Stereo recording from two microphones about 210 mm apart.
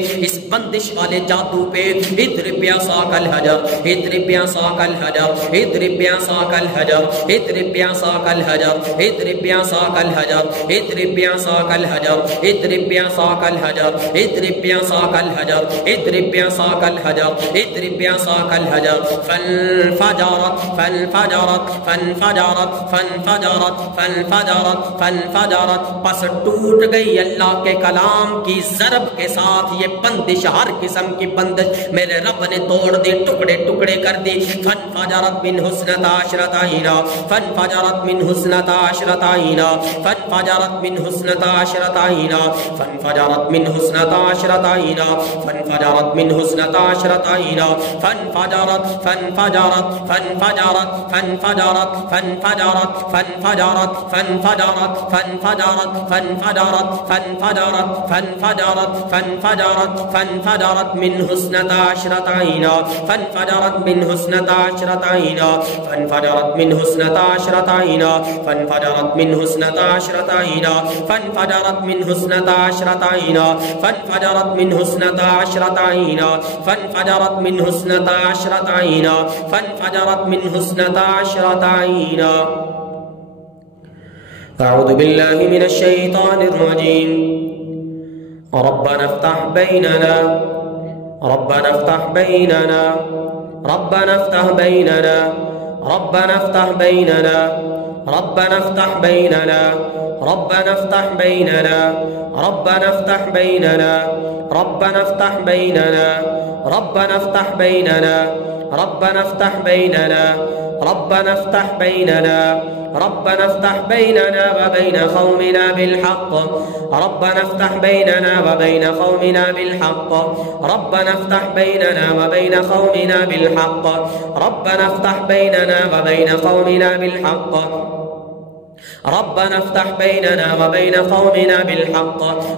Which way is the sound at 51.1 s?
55° right (ahead or behind).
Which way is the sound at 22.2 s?
55° right (ahead or behind).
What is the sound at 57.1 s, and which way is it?
A man's voice, 55° right (ahead or behind).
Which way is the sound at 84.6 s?
50° right (ahead or behind).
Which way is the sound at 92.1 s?
55° right (ahead or behind).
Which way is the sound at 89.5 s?
50° right (ahead or behind).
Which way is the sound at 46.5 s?
55° right (ahead or behind).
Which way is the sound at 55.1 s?
55° right (ahead or behind).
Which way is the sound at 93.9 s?
50° right (ahead or behind).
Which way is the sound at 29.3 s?
50° right (ahead or behind).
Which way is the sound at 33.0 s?
55° right (ahead or behind).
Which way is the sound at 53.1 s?
55° right (ahead or behind).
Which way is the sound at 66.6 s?
55° right (ahead or behind).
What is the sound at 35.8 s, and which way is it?
Mantra, 55° right (ahead or behind).